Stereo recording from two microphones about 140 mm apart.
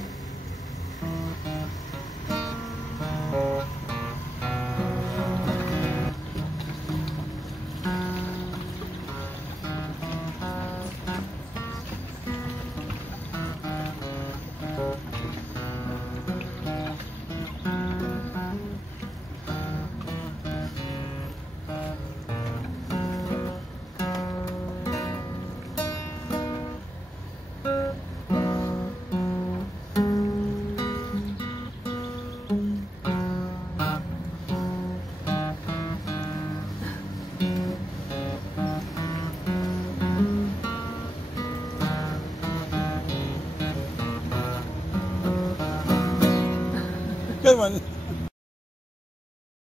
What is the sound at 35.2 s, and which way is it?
Music, 20° left (ahead or behind).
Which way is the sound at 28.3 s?
25° left (ahead or behind).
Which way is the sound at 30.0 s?
25° left (ahead or behind).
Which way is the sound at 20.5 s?
25° left (ahead or behind).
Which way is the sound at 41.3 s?
25° left (ahead or behind).